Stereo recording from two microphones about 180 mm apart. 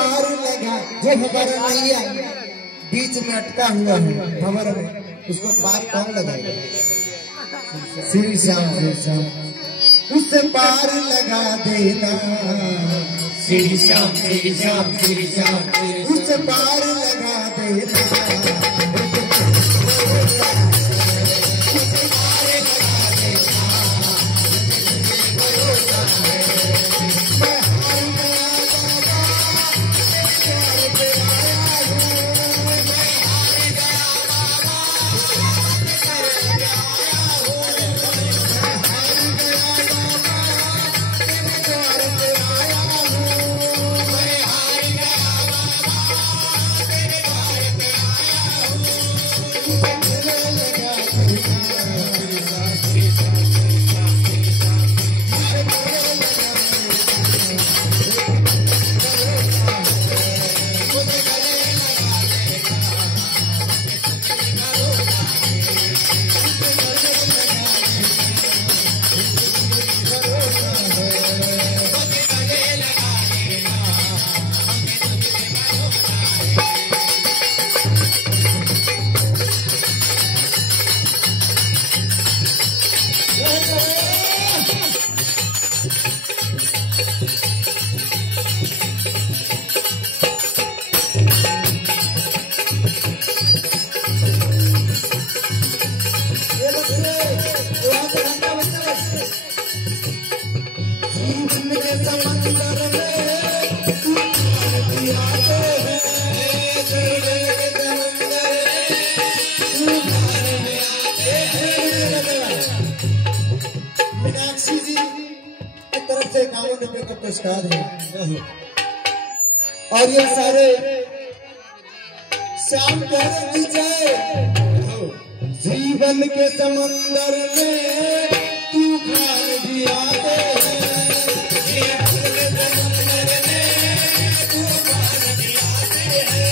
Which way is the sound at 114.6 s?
55° right (ahead or behind).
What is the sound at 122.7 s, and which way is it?
Music, 60° right (ahead or behind).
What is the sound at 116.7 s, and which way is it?
Music, 55° right (ahead or behind).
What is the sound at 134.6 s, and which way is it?
Music, 60° right (ahead or behind).